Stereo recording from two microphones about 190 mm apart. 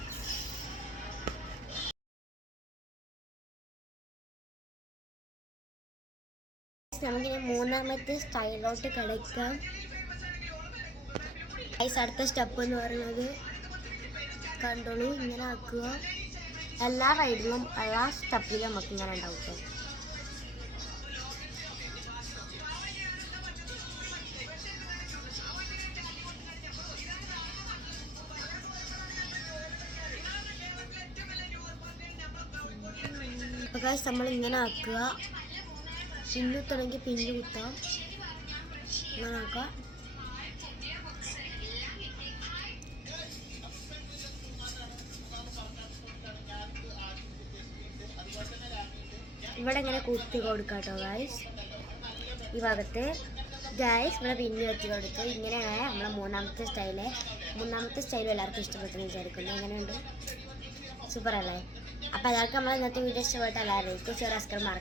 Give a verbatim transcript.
നമുക്കിനി മൂന്നാമത്തെ സ്റ്റൈലോട്ട് കിടക്കാം. അടുത്ത സ്റ്റെപ്പ് എന്ന് പറയുന്നത് കണ്ടോളൂ, ഇങ്ങനെ ആക്കുക. എല്ലാ റൈഡിലും എല്ലാ സ്റ്റെപ്പിലും നമുക്ക് ഇങ്ങനെ ഉണ്ടാവും കേട്ടോ. അപ്പോൾ ഗൈസ് നമ്മൾ ഇങ്ങനെ ആക്കുക. പിന്നു തുടങ്ങി പിന്നു കുത്താം. ഇങ്ങനെ ആക്കാം. ഇവിടെ ഇങ്ങനെ കുത്തി കൊടുക്കാം കേട്ടോ ഗൈസ്. ഈ ഭാഗത്ത് ഗൈസ് ഇവിടെ പിന്നു വെച്ച് കൊടുത്ത് ഇങ്ങനെയാണ് നമ്മളെ മൂന്നാമത്തെ സ്റ്റൈല്. മൂന്നാമത്തെ സ്റ്റൈലും എല്ലാവർക്കും ഇഷ്ടപ്പെട്ടെന്ന് വിചാരിക്കുന്നു. എങ്ങനെയുണ്ട്? സൂപ്പർ അല്ലേ? അപ്പോൾ എല്ലാവർക്കും നമ്മൾ ഇന്നത്തെ വീഡിയോ ഇഷ്ടപ്പെട്ട എല്ലാവരും ഷെയർ സബ്സ്ക്രൈബ്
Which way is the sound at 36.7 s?
20° left (ahead or behind).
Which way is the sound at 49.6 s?
10° left (ahead or behind).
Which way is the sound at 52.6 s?
10° left (ahead or behind).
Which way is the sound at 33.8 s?
20° left (ahead or behind).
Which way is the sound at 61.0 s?
15° left (ahead or behind).